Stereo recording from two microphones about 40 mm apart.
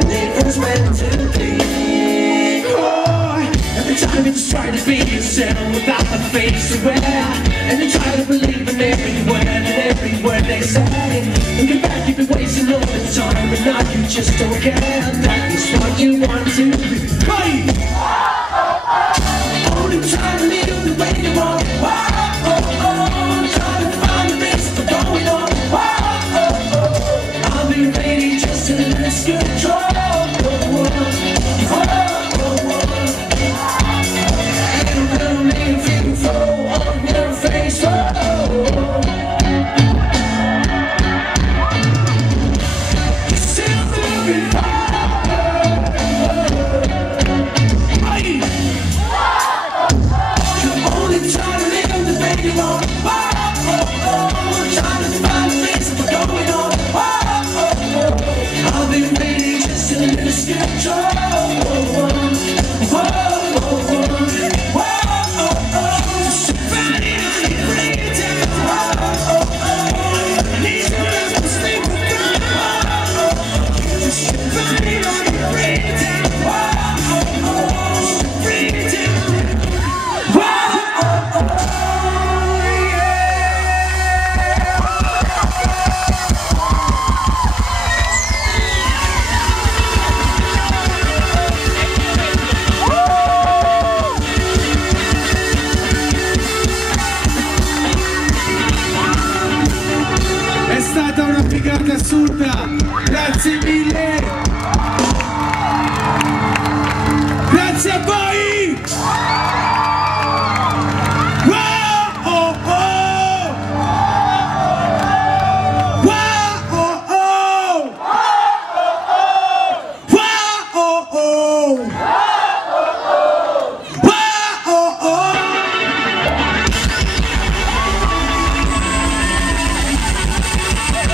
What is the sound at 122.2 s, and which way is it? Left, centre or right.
Crowd, centre.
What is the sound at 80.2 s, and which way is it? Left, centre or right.
Music, centre.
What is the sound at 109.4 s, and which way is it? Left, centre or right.
Music, centre.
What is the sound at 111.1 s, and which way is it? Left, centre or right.
Music, centre.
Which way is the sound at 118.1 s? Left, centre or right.
Centre.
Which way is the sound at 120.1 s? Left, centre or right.
Centre.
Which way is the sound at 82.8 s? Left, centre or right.
Centre.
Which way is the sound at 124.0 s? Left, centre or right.
Centre.